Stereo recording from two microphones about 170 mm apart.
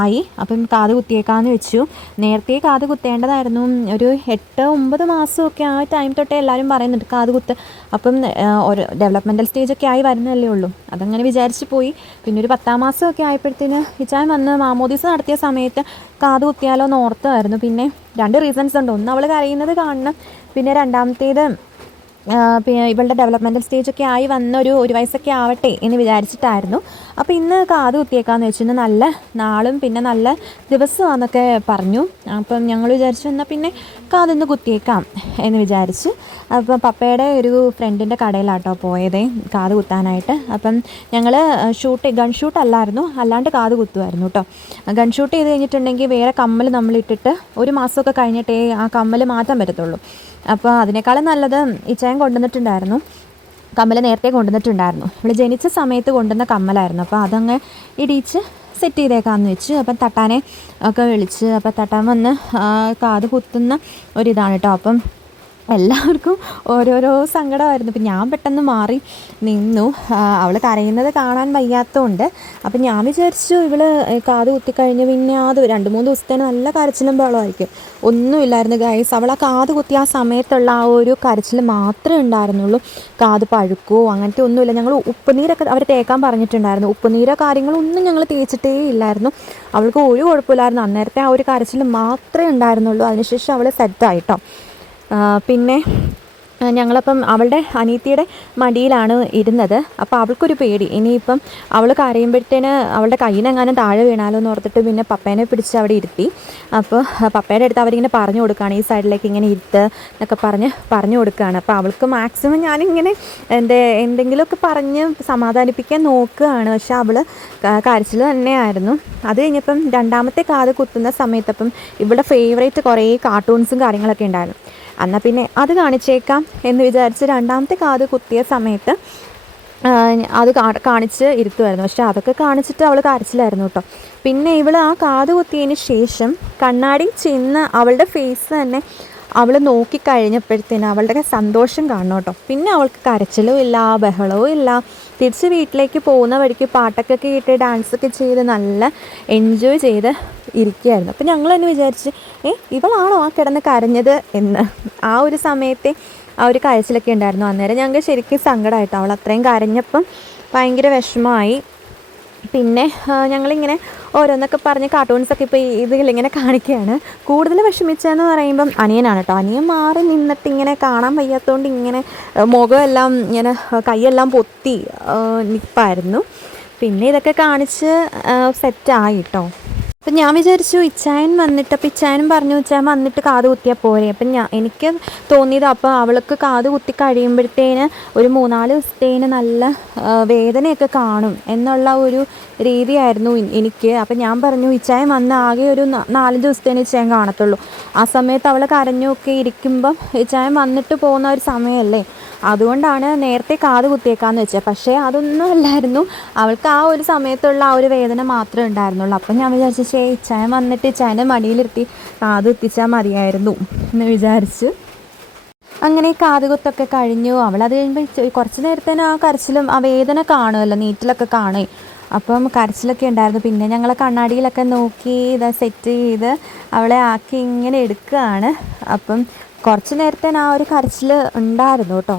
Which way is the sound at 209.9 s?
15° left (ahead or behind).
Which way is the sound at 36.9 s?
10° left (ahead or behind).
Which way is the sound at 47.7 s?
15° right (ahead or behind).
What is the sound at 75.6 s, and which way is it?
A woman's voice, 20° right (ahead or behind).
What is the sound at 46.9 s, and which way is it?
A woman's voice, 5° left (ahead or behind).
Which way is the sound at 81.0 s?
20° right (ahead or behind).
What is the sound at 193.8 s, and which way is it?
Speech, centre (ahead or behind).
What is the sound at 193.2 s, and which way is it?
Speech, 25° right (ahead or behind).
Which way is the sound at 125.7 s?
Centre (ahead or behind).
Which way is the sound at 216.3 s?
20° right (ahead or behind).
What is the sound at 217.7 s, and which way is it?
Speech, 10° left (ahead or behind).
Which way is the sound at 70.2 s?
25° right (ahead or behind).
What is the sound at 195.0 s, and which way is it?
Speech, 20° right (ahead or behind).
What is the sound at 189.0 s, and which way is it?
Speech, 40° right (ahead or behind).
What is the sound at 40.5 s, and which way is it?
Speech, centre (ahead or behind).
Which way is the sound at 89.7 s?
5° right (ahead or behind).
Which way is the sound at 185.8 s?
5° right (ahead or behind).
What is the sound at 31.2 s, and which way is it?
Speech, centre (ahead or behind).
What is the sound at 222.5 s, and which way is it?
A woman's voice, centre (ahead or behind).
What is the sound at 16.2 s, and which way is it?
A woman's voice, 15° left (ahead or behind).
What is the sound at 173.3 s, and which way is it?
Speech, 10° right (ahead or behind).